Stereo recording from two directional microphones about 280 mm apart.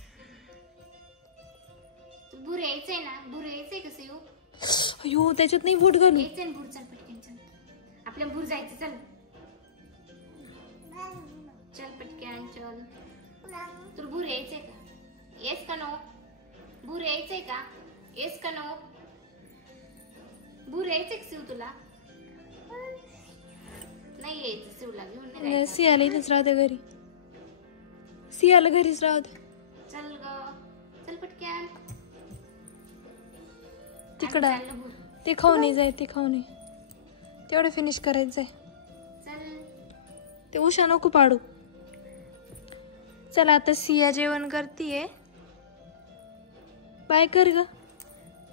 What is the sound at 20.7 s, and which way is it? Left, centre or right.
A woman's voice, right.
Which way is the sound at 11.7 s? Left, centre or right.
Right.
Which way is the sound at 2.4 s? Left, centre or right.
Right.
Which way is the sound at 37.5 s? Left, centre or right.
Centre.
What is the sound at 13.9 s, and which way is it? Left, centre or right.
A woman's voice, right.